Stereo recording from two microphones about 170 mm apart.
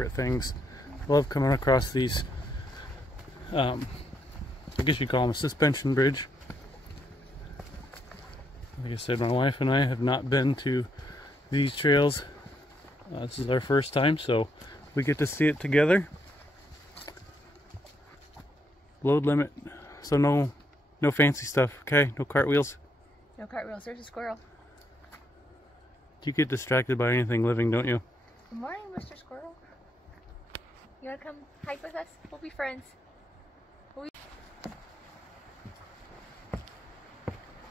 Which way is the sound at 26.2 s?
20° left (ahead or behind).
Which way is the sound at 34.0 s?
5° left (ahead or behind).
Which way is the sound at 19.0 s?
15° left (ahead or behind).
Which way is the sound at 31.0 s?
10° left (ahead or behind).